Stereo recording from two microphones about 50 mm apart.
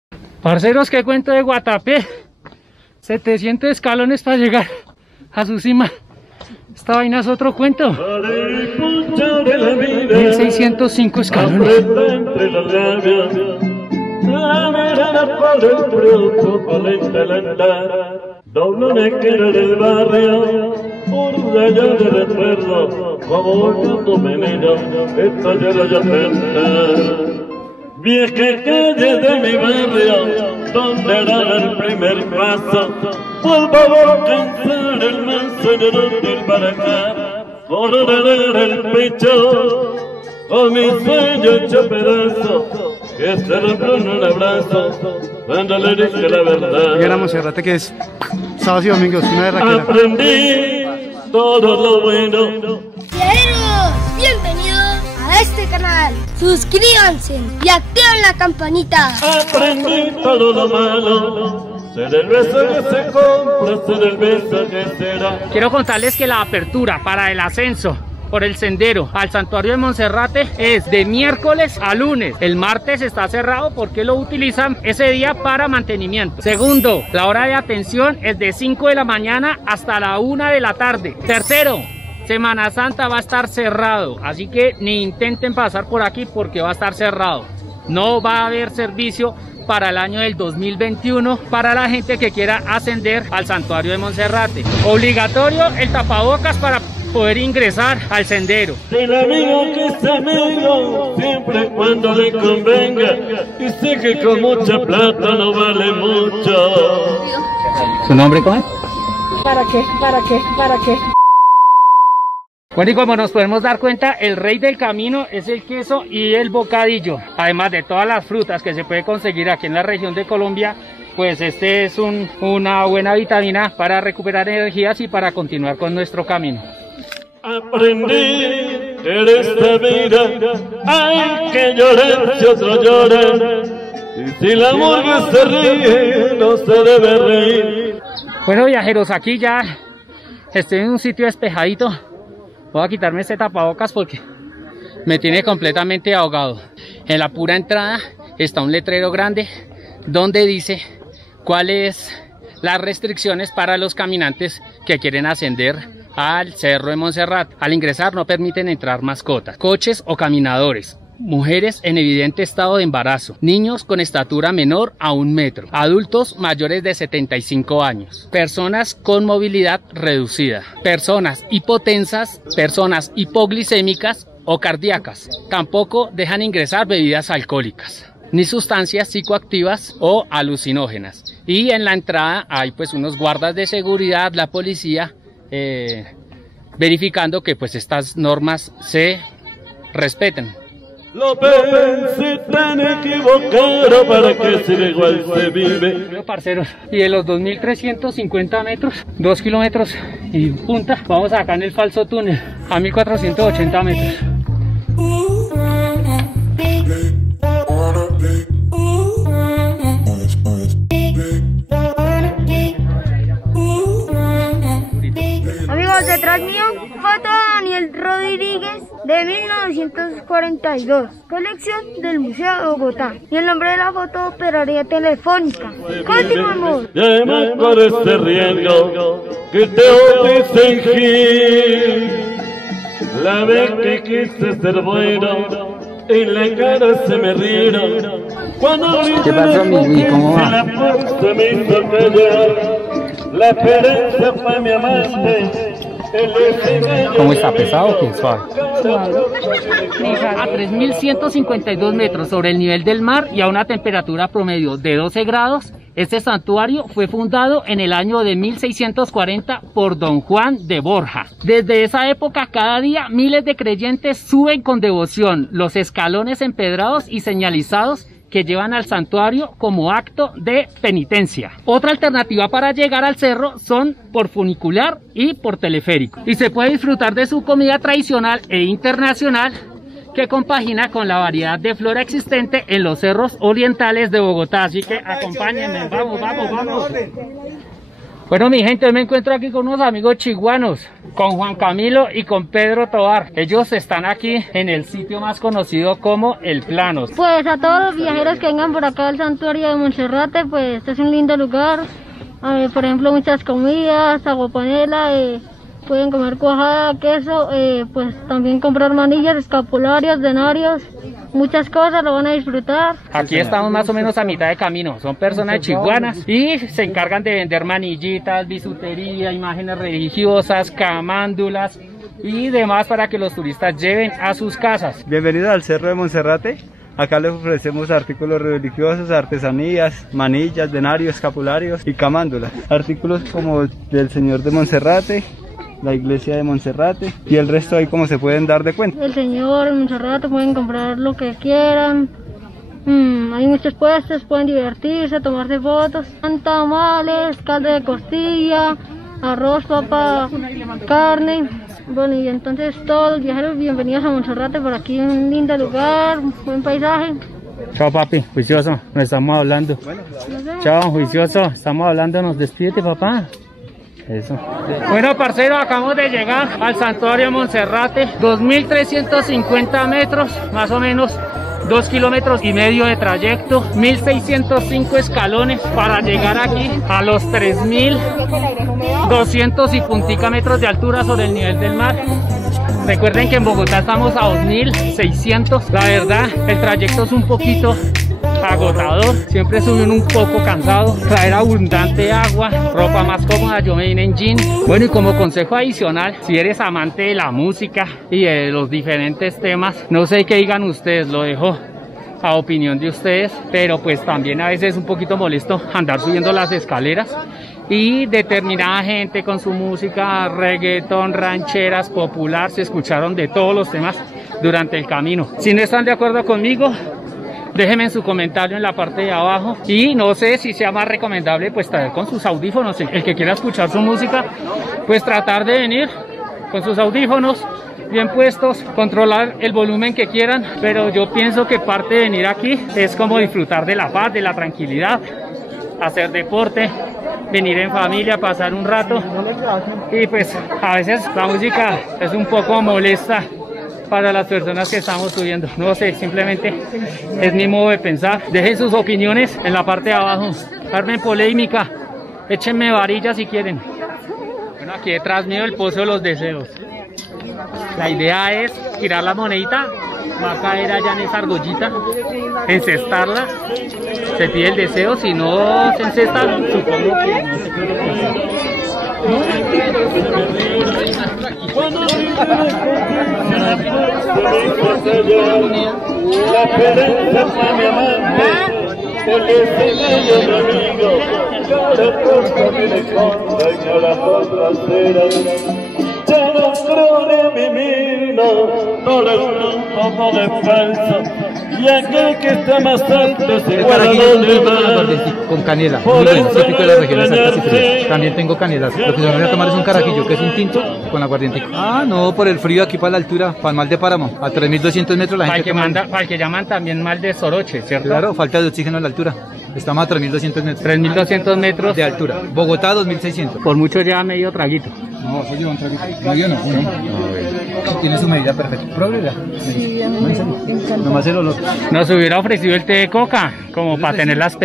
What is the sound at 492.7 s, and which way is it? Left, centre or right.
A man's voice, right.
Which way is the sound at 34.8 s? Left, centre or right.
Centre.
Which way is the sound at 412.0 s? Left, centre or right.
Left.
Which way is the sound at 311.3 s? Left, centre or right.
Centre.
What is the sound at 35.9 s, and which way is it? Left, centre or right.
Music, left.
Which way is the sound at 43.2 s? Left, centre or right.
Left.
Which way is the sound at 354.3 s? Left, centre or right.
Right.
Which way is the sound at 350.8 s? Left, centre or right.
Centre.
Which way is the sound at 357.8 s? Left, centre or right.
Left.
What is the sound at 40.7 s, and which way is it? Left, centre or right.
Speech, left.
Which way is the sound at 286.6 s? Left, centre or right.
Right.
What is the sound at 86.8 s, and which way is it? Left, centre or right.
Speech, centre.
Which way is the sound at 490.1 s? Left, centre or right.
Centre.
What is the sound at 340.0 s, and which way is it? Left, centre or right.
A woman's voice, right.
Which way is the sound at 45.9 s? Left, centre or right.
Centre.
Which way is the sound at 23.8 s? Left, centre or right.
Centre.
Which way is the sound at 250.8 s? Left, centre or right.
Centre.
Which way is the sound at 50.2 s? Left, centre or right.
Right.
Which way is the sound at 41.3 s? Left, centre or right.
Left.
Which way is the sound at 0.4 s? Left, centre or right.
Centre.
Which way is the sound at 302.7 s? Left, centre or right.
Centre.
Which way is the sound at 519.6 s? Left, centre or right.
Right.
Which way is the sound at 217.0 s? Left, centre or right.
Left.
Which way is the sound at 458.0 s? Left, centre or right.
Right.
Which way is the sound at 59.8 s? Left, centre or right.
Right.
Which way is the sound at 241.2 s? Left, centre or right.
Right.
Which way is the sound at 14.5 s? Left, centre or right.
Centre.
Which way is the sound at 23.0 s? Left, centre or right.
Centre.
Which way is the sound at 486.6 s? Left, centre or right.
Right.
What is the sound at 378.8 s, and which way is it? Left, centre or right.
Speech, centre.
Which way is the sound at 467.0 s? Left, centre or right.
Left.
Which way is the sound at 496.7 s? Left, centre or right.
Centre.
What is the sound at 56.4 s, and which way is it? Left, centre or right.
Speech, right.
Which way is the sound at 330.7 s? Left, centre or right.
Left.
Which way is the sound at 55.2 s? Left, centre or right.
Left.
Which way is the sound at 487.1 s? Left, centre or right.
Right.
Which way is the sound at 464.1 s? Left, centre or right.
Centre.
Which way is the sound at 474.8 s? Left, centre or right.
Centre.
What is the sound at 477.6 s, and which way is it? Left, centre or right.
Chatter, centre.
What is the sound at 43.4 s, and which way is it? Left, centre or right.
Speech, left.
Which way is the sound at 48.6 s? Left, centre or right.
Centre.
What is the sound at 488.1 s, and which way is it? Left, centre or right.
Music, right.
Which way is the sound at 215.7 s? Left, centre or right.
Left.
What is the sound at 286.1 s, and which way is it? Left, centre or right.
Chatter, right.